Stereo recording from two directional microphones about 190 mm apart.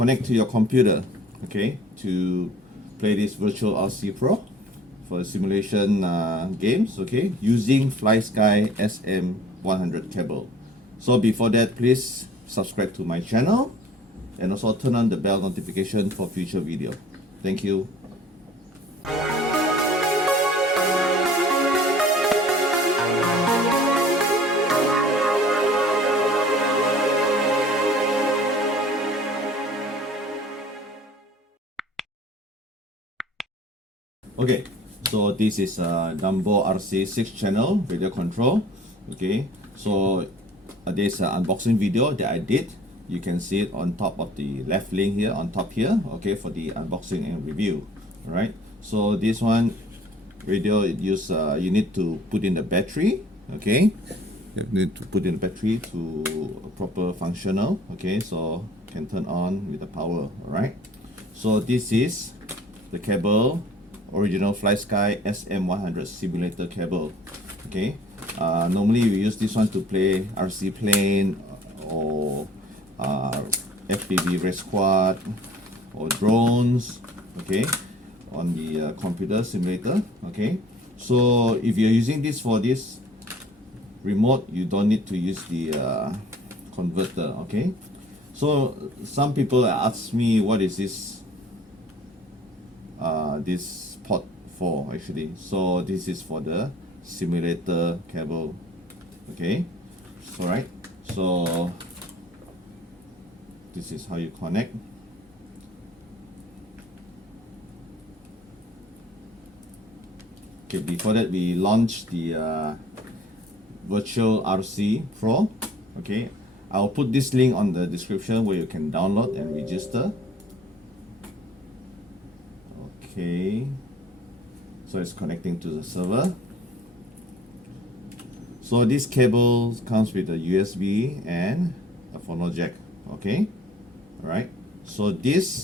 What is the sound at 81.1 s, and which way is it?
Speech, 40° right (ahead or behind).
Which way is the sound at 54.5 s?
75° right (ahead or behind).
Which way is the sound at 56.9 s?
40° right (ahead or behind).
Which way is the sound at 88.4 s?
35° right (ahead or behind).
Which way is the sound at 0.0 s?
40° right (ahead or behind).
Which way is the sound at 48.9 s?
40° right (ahead or behind).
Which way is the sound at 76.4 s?
40° right (ahead or behind).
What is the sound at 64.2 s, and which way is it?
Speech, 40° right (ahead or behind).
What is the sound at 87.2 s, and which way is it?
Speech, 40° right (ahead or behind).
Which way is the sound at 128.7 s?
45° right (ahead or behind).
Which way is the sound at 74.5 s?
45° right (ahead or behind).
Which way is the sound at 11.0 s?
45° right (ahead or behind).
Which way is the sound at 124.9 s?
45° right (ahead or behind).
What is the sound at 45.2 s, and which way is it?
Speech, 40° right (ahead or behind).